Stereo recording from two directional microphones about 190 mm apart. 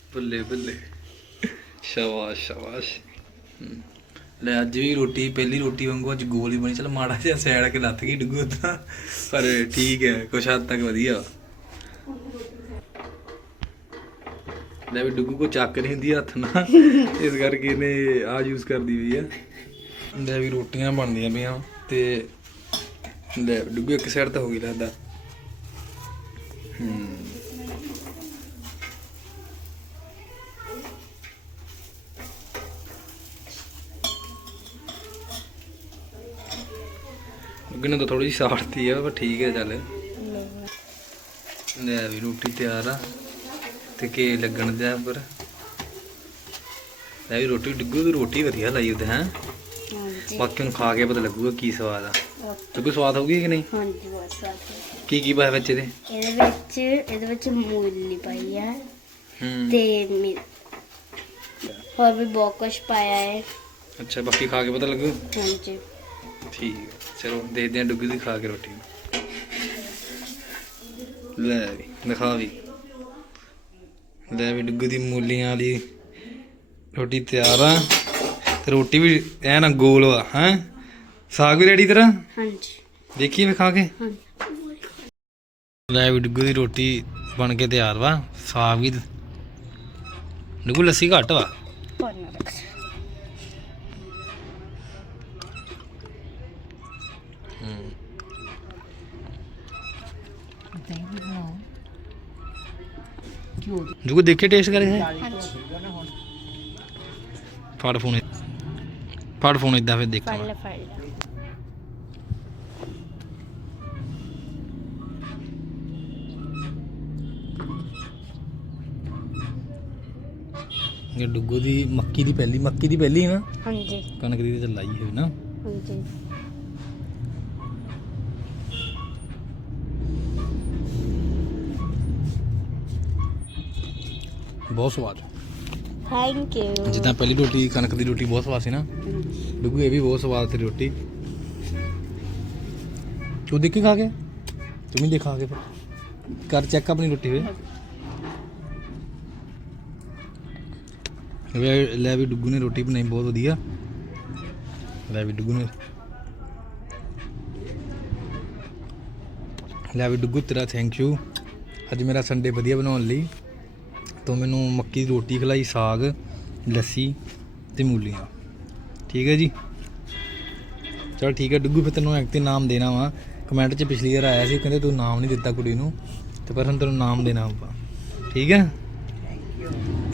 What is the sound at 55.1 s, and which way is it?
Speech, 5° left (ahead or behind).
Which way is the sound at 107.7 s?
5° left (ahead or behind).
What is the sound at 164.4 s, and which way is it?
Speech, centre (ahead or behind).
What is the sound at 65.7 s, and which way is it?
Speech, 55° left (ahead or behind).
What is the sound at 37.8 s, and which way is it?
Speech, 5° left (ahead or behind).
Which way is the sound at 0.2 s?
Centre (ahead or behind).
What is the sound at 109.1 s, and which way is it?
Speech, 10° left (ahead or behind).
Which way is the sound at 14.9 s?
5° left (ahead or behind).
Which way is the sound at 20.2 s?
5° left (ahead or behind).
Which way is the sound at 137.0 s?
30° left (ahead or behind).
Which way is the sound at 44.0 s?
5° right (ahead or behind).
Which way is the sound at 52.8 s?
5° left (ahead or behind).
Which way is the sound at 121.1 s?
30° left (ahead or behind).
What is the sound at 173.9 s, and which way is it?
Speech, 10° right (ahead or behind).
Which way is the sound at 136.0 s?
20° right (ahead or behind).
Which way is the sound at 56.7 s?
55° left (ahead or behind).